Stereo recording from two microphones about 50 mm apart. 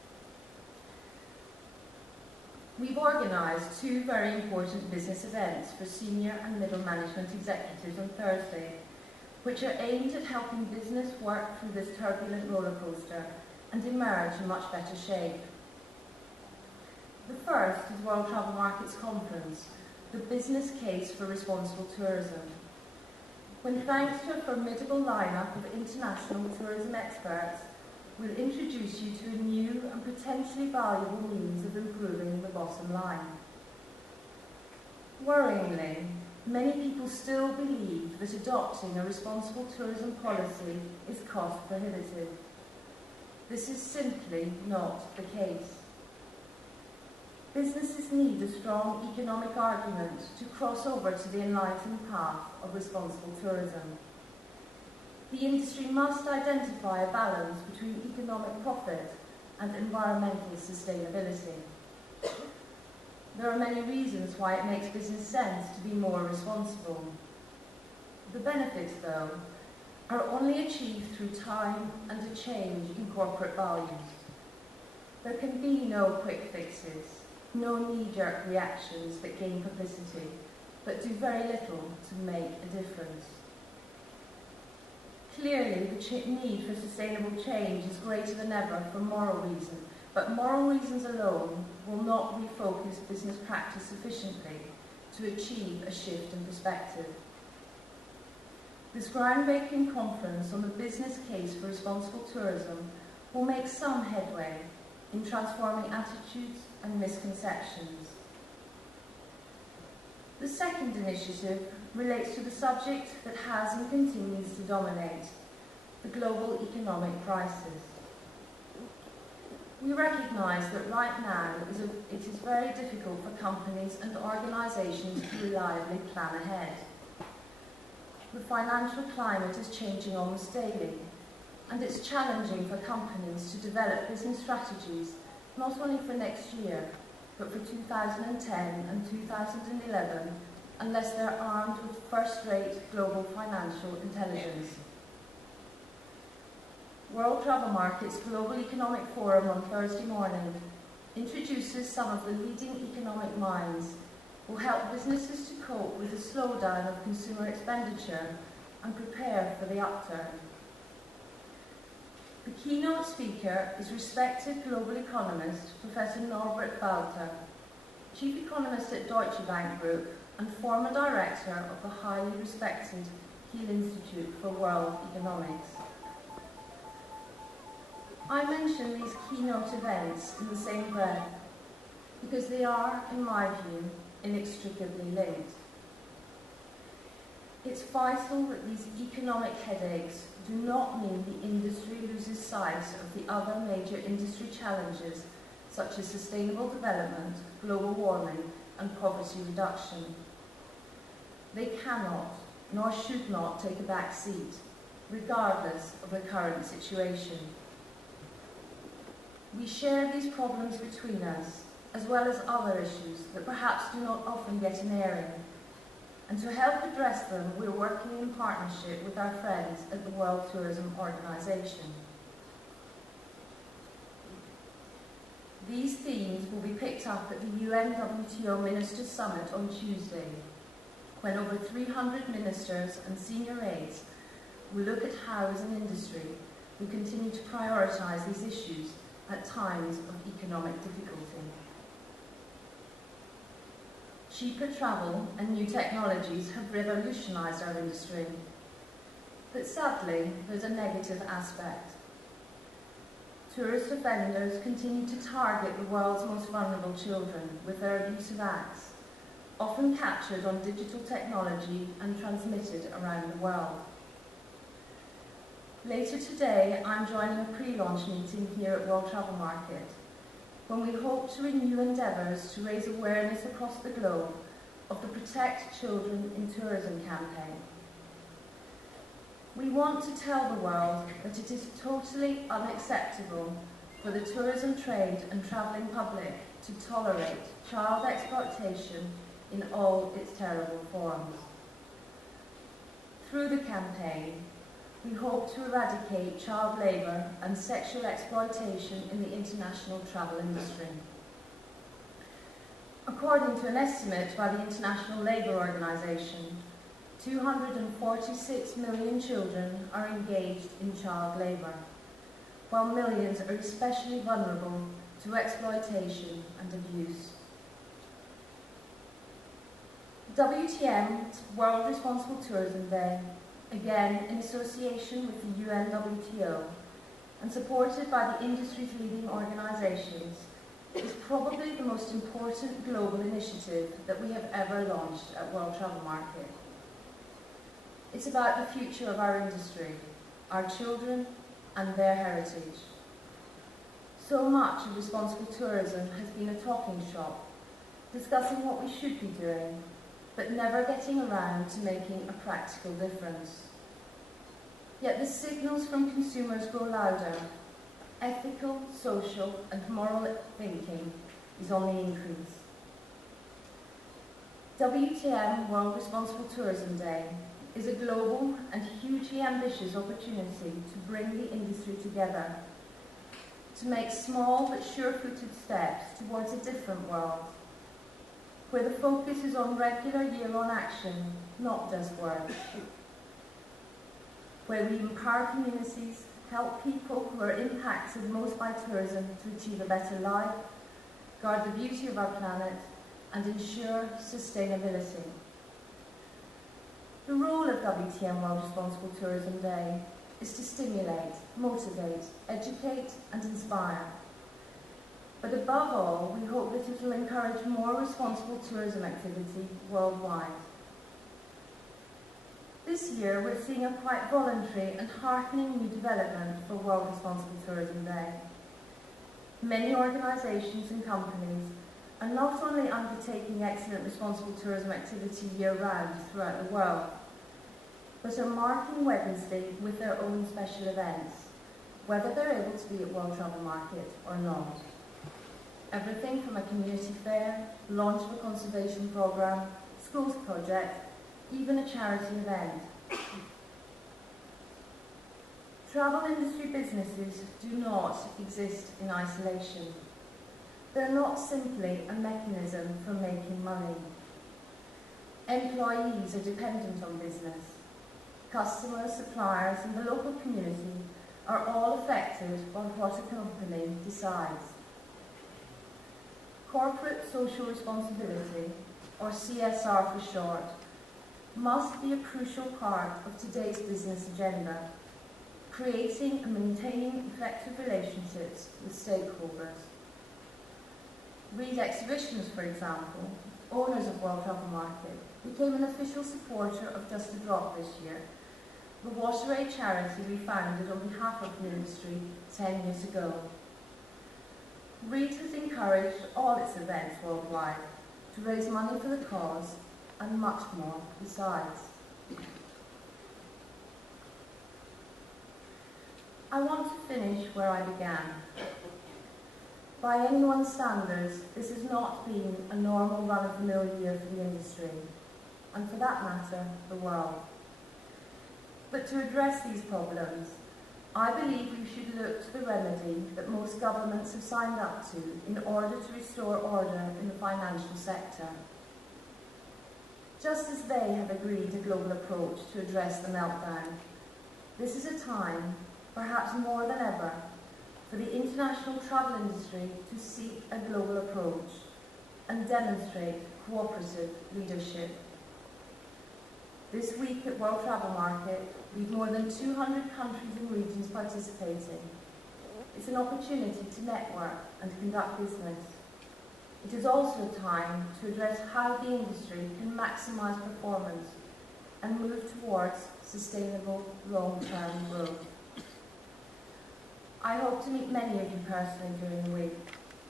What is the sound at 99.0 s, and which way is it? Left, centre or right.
A woman's voice, centre.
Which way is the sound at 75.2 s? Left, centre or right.
Centre.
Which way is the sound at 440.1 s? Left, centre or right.
Centre.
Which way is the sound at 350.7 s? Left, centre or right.
Centre.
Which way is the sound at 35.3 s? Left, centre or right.
Centre.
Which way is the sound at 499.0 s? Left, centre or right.
Centre.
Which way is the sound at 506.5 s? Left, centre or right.
Centre.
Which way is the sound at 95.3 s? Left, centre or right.
Centre.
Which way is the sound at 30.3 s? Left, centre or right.
Centre.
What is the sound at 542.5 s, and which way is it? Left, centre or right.
Speech, centre.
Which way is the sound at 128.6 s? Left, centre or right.
Centre.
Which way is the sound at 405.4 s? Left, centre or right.
Centre.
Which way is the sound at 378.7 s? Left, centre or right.
Centre.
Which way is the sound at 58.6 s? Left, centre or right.
Centre.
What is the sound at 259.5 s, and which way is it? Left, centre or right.
A woman's voice, centre.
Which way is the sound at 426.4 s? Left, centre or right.
Right.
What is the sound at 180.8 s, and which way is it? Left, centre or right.
A woman's voice, right.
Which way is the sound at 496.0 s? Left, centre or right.
Centre.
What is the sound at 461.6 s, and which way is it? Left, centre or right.
Speech, centre.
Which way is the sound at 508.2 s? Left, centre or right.
Centre.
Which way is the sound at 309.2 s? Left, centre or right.
Centre.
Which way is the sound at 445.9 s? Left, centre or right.
Centre.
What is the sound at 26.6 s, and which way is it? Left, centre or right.
A woman's voice, centre.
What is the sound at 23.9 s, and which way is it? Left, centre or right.
A woman's voice, centre.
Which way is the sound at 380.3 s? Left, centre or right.
Centre.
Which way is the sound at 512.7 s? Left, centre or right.
Centre.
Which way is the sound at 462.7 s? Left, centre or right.
Centre.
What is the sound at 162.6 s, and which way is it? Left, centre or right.
A woman's voice, centre.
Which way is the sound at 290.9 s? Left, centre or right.
Right.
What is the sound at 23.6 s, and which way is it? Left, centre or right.
Speech, right.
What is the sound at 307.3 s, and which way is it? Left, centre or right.
A woman's voice, centre.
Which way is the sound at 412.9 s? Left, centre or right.
Centre.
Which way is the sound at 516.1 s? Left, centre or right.
Centre.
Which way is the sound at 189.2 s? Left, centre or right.
Centre.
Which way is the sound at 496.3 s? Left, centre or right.
Centre.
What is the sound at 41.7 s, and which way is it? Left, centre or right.
Speech, right.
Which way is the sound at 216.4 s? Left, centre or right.
Centre.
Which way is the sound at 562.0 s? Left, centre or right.
Centre.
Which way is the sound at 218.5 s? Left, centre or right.
Centre.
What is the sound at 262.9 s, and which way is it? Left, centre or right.
A woman's voice, centre.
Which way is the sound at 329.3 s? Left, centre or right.
Centre.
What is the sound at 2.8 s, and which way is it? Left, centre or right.
A woman's voice, centre.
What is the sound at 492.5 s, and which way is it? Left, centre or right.
A woman's voice, centre.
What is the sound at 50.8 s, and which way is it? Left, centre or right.
Speech, centre.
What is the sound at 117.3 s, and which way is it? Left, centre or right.
A woman's voice, right.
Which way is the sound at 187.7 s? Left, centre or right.
Centre.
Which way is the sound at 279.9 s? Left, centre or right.
Centre.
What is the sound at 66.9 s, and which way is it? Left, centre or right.
Speech, centre.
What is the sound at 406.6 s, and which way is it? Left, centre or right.
A woman's voice, centre.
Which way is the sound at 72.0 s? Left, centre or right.
Centre.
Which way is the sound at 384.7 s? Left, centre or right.
Centre.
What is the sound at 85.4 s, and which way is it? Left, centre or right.
A woman's voice, centre.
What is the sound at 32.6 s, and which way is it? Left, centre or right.
A woman's voice, centre.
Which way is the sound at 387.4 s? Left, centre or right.
Centre.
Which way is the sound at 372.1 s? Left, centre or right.
Centre.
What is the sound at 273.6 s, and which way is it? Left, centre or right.
A woman's voice, centre.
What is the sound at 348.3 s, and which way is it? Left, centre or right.
A woman's voice, centre.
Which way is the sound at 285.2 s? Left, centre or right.
Centre.